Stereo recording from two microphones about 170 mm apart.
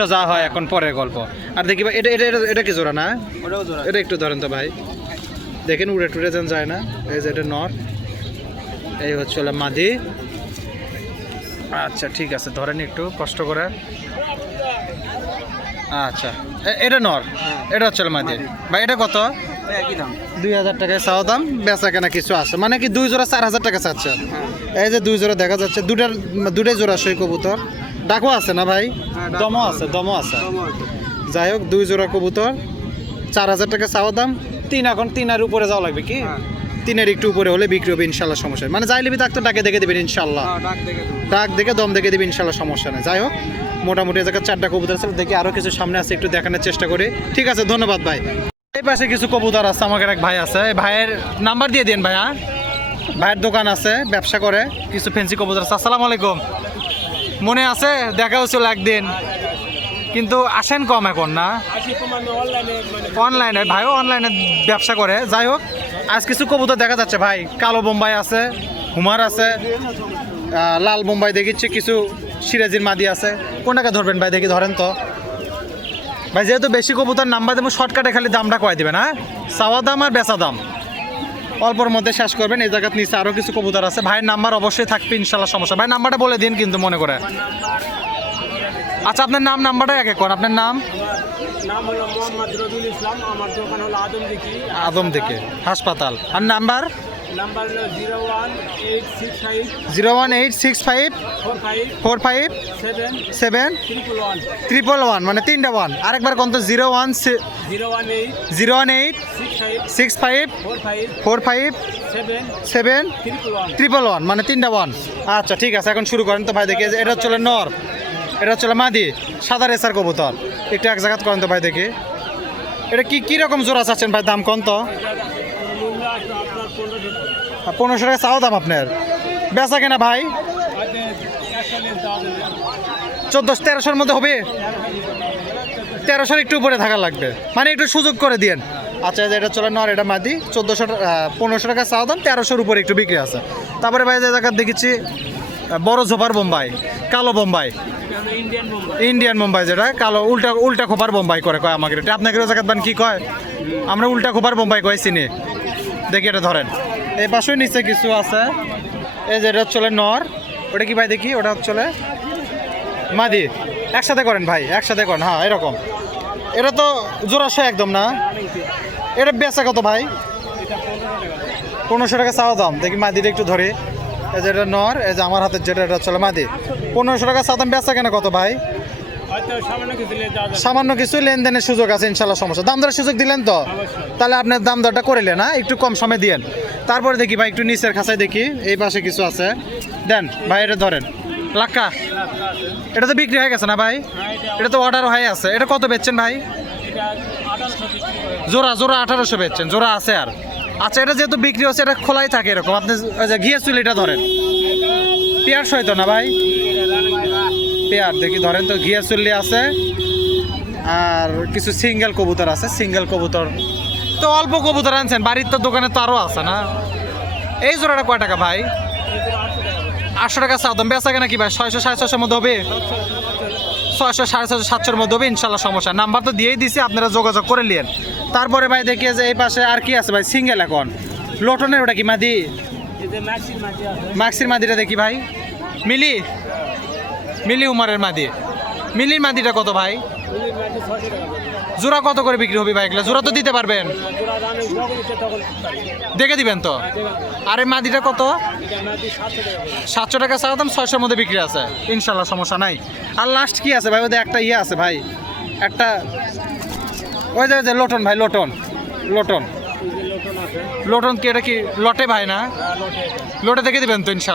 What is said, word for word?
যা হয় এখন পরের গল্প। আর দেখি ভাই এটা এটা এটা কি জোড়া না? এটা একটু ধরেন তো ভাই, দেখেন উড়ে টুড়ে যেন যায় না। এই যে এটা নর, এই হচ্ছে মাদি। আচ্ছা ঠিক আছে, ধরেন একটু কষ্ট করে। আচ্ছা এটা নর, এটা হচ্ছে মাদি। ভাই এটা কত? দুই হাজার টাকায় চাওয়া দাম, বেচা কেনা কিছু আছে, মানে কি দুই জোড়া চার হাজার টাকা চাচ্ছে। এই যে দুই জোড়া দেখা যাচ্ছে, দুটার দুটাই জোড়া সই কবুতর। ডাকও আছে না ভাই? দমও আছে, দমও আছে। যাই হোক দুই জোড়া কবুতর, চার হাজার টাকা চাওয়া দাম। তিন এখন তিনের উপরে যাওয়া লাগবে কি? তিনের একটু উপরে হলে বিক্রি হবে ইনশাল্লাহ, সমস্যা মানে যাই লিবি তাকে তো ডাকে দেখে দেবেন ইনশাল্লাহ, ডাক দেখে দম দেখে দেবেন ইনশাল্লাহ, সমস্যা নেই। যাই হোক মোটামুটি জায়গায় চারটা কবুতর আছে, দেখি আরও কিছু সামনে আছে একটু দেখানোর চেষ্টা করি। ঠিক আছে, ধন্যবাদ ভাই। এই পাশে কিছু কবুতর আছে, আমাদের এক ভাই আছে, এই ভাইয়ের নাম্বার দিয়ে দিন ভাই। হ্যাঁ ভাইয়ের দোকান আছে, ব্যবসা করে, কিছু ফেন্সি কবুতর আছে। আসসালামু আলাইকুম। মনে আছে দেখা হচ্ছিল একদিন, কিন্তু আসেন কম এখন না? অনলাইনে, ভাইও অনলাইনে ব্যবসা করে। যাই হোক আজ কিছু কবুতর দেখা যাচ্ছে ভাই, কালো বোম্বাই আছে, হুমার আছে, লাল বোম্বাই দেখিচ্ছে, কিছু সিরাজির মাদি আছে। কোনটাকে ধরবেন ভাই? দেখি ধরেন তো ভাই, যেহেতু বেশি কবুতর নাম্বার দেবো, শর্টকাটে খালি দামটা কয়ে দেবেন। হ্যাঁ চাওয়া দাম আর বেচা দাম অল্পর মধ্যে শেষ করবেন। এই জায়গার নিচে আরও কিছু কবুতর আছে, ভাইয়ের নাম্বার অবশ্যই থাকবে ইনশাল্লাহ, সমস্যা। ভাই নাম্বারটা বলে দিন কিন্তু মনে করে। আচ্ছা আপনার নাম, নাম্বারটা এক এক কোন আপনার নাম? নাম হলো মোহাম্মদ রবিউল ইসলাম, আমার দোকান হলো আদমদিঘি, আদমদিঘি হাসপাতাল। আর নাম্বার? নাম্বার হলো zero one eight six five zero one eight six five four five four five seven seven triple one triple one মানে তিনটা ওয়ান। আরেকবার কোন তো? Zero one zero one eight zero one eight six five four five four five seven seven triple one মানে তিনটা one. আচ্ছা ঠিক আছে, এখন শুরু করেন তো ভাই। দেখি এটা চলে নর, এটা চলে মাদি, সাদা রেসার কবুতর। একটু এক জায়গাত করেন তো ভাই দেখি। এটা কি কীরকম জোড়া চাচ্ছেন ভাই? দাম কন তো? পনেরোশো টাকা চাও দাম আপনার, বেচা কেনা ভাই চোদ্দোশো তেরোশোর মধ্যে হবে? তেরোশোর একটু উপরে থাকা লাগবে, মানে একটু সুযোগ করে দিন। আচ্ছা এটা চলে নর, এটা মাদি, চোদ্দোশো পনেরোশো টাকা চাও দাম, তেরোশোর উপরে একটু বিক্রি আছে। তারপরে ভাই যে জায়গা দেখেছি বড় ঝোপার বোম্বাই, কালো বোম্বাই, ইন্ডিয়ান বোম্বাই, যেটা কালো উল্টা উল্টা খোপার বোম্বাই করে কয় আমাকে। এটা আপনাকে জায়গা বান কি কয়? আমরা উল্টা খোপার বোম্বাই কয় চিনি। দেখি এটা ধরেন, এই পাশেও নিচে কিছু আছে। এই যে এটা চলে নর, ওটা কি ভাই দেখি? ওটা চলে মাদি। একসাথে করেন ভাই, একসাথে করেন। হ্যাঁ এরকম, এটা তো জোড়াশো একদম না? এটা বেচা কত ভাই? পনেরোশো টাকা চাওয়া দাম। দেখি মাদিটা একটু ধরে। এই যে এটা নর, এই যে আমার হাতের যেটা, এটা চলে মাদি, পনেরোশো টাকা চাওয়া দাম। বেচা কেন কত ভাই? সামান্য কিছু লেনদেনের সুযোগ আছে ইনশাল্লাহ, সমস্যা। দাম দরের সুযোগ দিলেন তো, তাহলে আপনার দাম দরটা করিলেন না, একটু কম সময় দিয়েন। তারপরে দেখি ভাই একটু নিচের খাঁচায় দেখি, এই পাশে কিছু আছে, দেন ভাই এটা ধরেন। লাক্কা, এটা তো বিক্রি হয়ে গেছে না ভাই? এটা তো অর্ডার হয়ে আছে। এটা কত বেচছেন ভাই? জোড়া জোড়া আঠারোশো বেচছেন, জোড়া আছে আর। আচ্ছা এটা যেহেতু বিক্রি হচ্ছে, এটা খোলাই থাকে এরকম। আপনি ঘিয়ে চুল এটা ধরেন, পেয়ার সহিত না ভাই? পেয়ার দেখি ধরেন তো, ঘিয়া চুল্লি আছে, আর কিছু সিঙ্গেল কবুতর আছে। সিঙ্গেল কবুতর তো অল্প কবুতর আনছেন, বাড়ির তো দোকানে তো আরও আছে না? এই জোড়াটা কয় টাকা ভাই? আটশো টাকা চাও দাম। বেচা কেনা কি ভাই? ছয়শো সাড়ে ছশোর মধ্যে হবে? ছয়শো সাড়ে ছশো সাতশোর মধ্যে হবে ইনশাল্লাহ, সমস্যা। নাম্বার তো দিয়েই দিছি, আপনারা যোগাযোগ করে নিন। তারপরে ভাই দেখি যে এই পাশে আর কি আছে ভাই? সিঙ্গেল এখন লোটনের, ওটা কি মাদি? ম্যাক্সির মাদিটা দেখি ভাই, মিলি মিলি উমারের মাদি। মিলির মাদিটা কত ভাই? জোড়া কত করে বিক্রি হবে ভাই? এগুলো জোড়া তো দিতে পারবেন, দেখে দিবেন তো? আর এই মাদিটা কত? সাতশো টাকা চাওয়া দাম, ছয়শোর মধ্যে বিক্রি আছে ইনশাল্লাহ, সমস্যা নাই। আর লাস্ট কি আছে ভাই? ওদের একটা ইয়ে আছে ভাই, একটা ওই যে যে লোটন ভাই, লোটন লোটন লোটন কি? এটা কি লটে ভাই না? লোটে দেখে দিবেন তো ইনশাল্লাহ।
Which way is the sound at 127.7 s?
20° left (ahead or behind).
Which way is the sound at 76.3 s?
10° left (ahead or behind).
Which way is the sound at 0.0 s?
5° left (ahead or behind).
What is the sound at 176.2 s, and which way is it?
Speech, 15° left (ahead or behind).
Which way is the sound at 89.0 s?
15° left (ahead or behind).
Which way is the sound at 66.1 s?
10° left (ahead or behind).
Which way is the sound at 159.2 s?
5° left (ahead or behind).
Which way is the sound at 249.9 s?
Centre (ahead or behind).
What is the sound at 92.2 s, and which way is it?
Speech, 25° left (ahead or behind).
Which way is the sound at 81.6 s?
15° left (ahead or behind).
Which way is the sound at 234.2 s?
5° left (ahead or behind).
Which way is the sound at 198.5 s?
5° left (ahead or behind).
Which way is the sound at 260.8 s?
10° left (ahead or behind).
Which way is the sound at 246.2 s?
Centre (ahead or behind).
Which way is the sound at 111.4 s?
20° left (ahead or behind).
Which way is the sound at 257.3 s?
10° left (ahead or behind).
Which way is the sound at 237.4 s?
5° right (ahead or behind).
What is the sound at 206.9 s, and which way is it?
Vehicle, 5° left (ahead or behind).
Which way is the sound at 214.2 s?
5° left (ahead or behind).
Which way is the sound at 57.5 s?
5° left (ahead or behind).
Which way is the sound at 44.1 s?
5° left (ahead or behind).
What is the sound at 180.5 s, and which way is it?
Speech, 20° left (ahead or behind).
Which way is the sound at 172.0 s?
15° left (ahead or behind).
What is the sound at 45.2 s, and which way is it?
Speech, 20° left (ahead or behind).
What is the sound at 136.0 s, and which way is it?
Speech, 10° left (ahead or behind).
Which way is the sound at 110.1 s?
10° left (ahead or behind).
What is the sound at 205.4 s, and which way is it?
Speech, 10° left (ahead or behind).